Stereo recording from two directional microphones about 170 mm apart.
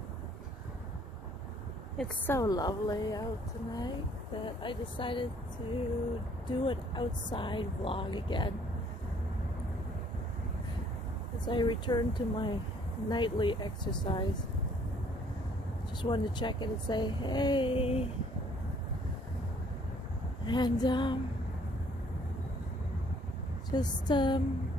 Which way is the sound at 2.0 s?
5° left (ahead or behind).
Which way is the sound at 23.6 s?
25° left (ahead or behind).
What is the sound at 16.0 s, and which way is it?
Speech, 25° left (ahead or behind).